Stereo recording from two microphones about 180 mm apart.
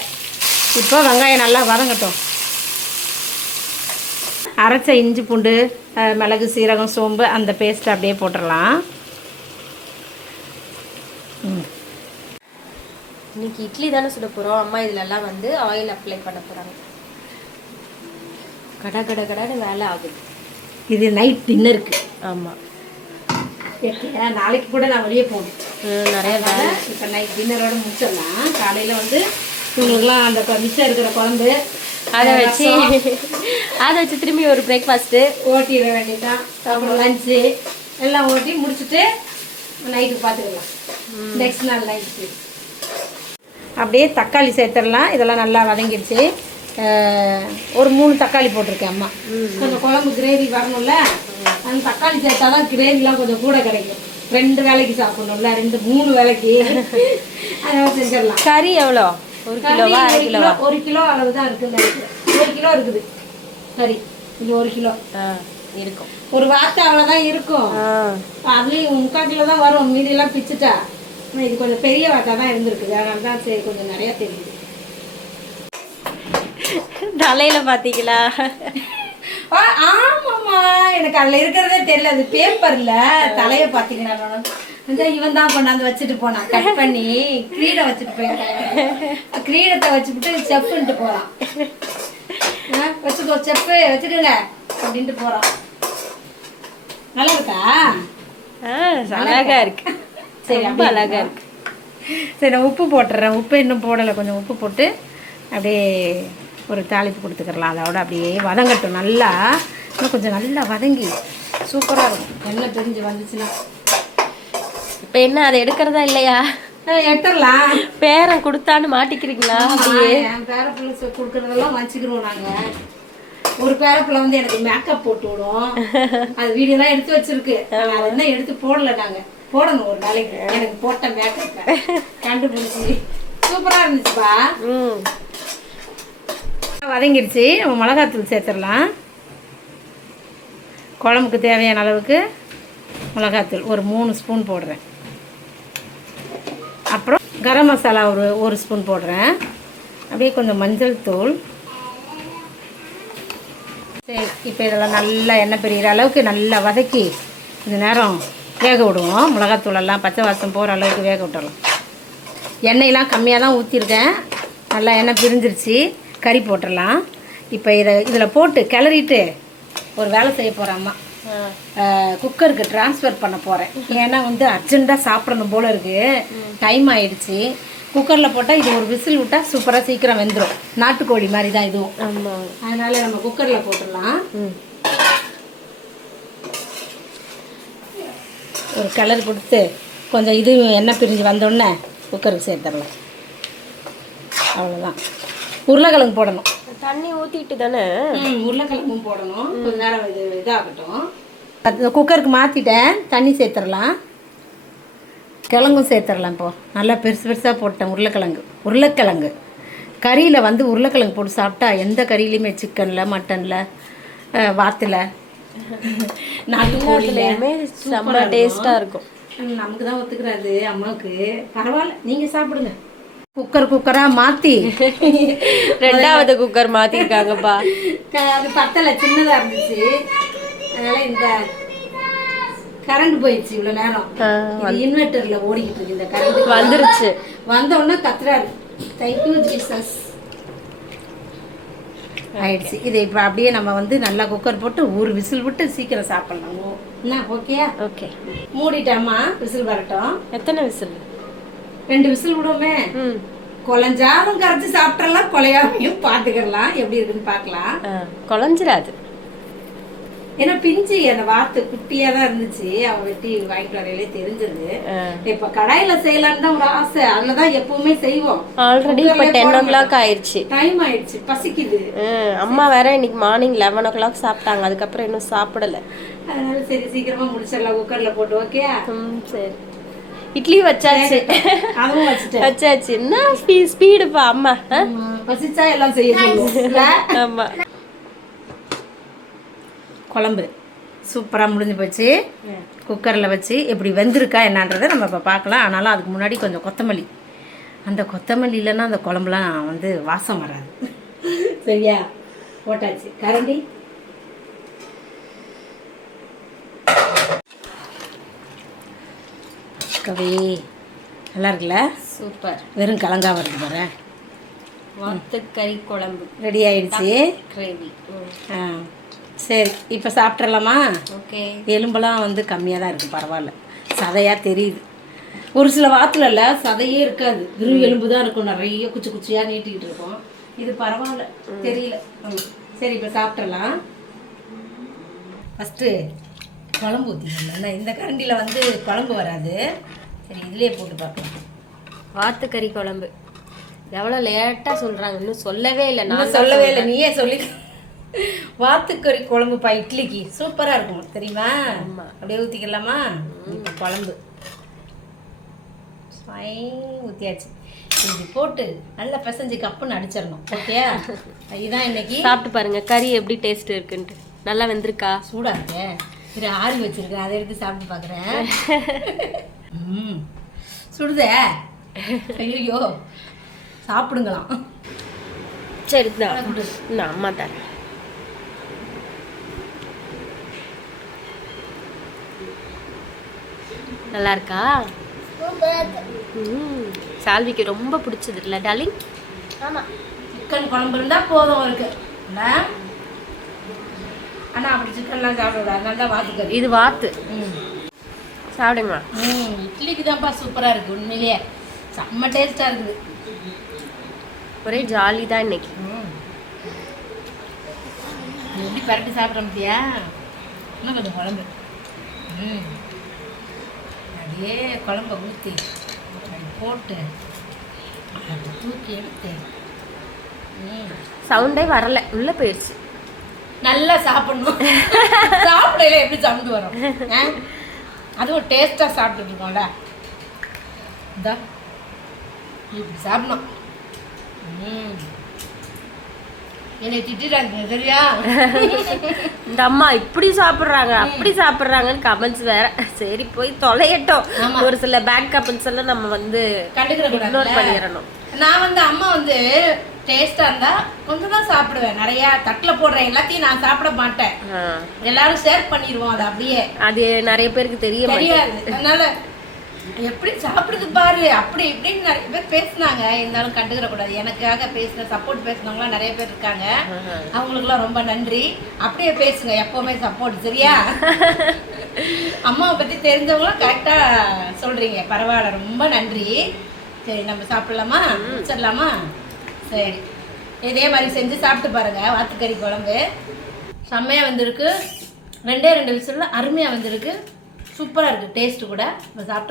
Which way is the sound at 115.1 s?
Centre (ahead or behind).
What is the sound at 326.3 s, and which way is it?
Speech, 25° right (ahead or behind).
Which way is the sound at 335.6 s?
60° right (ahead or behind).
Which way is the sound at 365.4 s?
30° right (ahead or behind).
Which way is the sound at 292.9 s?
Centre (ahead or behind).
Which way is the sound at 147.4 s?
10° left (ahead or behind).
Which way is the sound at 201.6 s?
15° right (ahead or behind).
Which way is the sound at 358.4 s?
25° right (ahead or behind).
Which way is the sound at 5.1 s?
15° right (ahead or behind).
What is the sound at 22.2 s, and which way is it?
Frying, 5° right (ahead or behind).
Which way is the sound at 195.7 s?
20° right (ahead or behind).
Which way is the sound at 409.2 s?
50° right (ahead or behind).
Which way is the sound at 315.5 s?
25° left (ahead or behind).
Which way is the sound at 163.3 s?
20° right (ahead or behind).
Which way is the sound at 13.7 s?
25° left (ahead or behind).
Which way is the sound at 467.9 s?
25° right (ahead or behind).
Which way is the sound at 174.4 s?
15° right (ahead or behind).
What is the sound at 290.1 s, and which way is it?
Speech, 25° right (ahead or behind).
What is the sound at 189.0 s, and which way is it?
A woman's voice, 30° right (ahead or behind).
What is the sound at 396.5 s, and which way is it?
A woman's voice, 5° right (ahead or behind).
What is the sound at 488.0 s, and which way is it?
A woman's voice, 25° right (ahead or behind).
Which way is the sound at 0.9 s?
Centre (ahead or behind).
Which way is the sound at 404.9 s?
5° right (ahead or behind).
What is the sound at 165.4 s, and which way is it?
Speech, 5° right (ahead or behind).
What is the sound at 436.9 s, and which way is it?
A woman's voice, 25° right (ahead or behind).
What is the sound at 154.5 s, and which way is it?
Speech, 20° right (ahead or behind).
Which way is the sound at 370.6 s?
60° right (ahead or behind).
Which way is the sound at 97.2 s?
30° right (ahead or behind).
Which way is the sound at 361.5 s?
25° right (ahead or behind).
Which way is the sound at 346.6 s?
50° right (ahead or behind).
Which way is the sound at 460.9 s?
25° right (ahead or behind).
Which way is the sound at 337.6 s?
55° right (ahead or behind).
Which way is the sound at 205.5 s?
20° left (ahead or behind).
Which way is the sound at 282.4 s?
5° right (ahead or behind).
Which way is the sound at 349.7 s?
45° right (ahead or behind).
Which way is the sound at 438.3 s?
10° right (ahead or behind).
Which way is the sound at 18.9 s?
20° left (ahead or behind).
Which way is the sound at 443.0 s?
10° right (ahead or behind).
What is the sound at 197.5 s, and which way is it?
A woman's voice, centre (ahead or behind).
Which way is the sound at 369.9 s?
65° right (ahead or behind).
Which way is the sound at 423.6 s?
25° right (ahead or behind).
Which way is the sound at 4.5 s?
Centre (ahead or behind).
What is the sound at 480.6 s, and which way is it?
A woman's voice, 25° right (ahead or behind).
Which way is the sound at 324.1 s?
25° right (ahead or behind).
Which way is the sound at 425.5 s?
25° right (ahead or behind).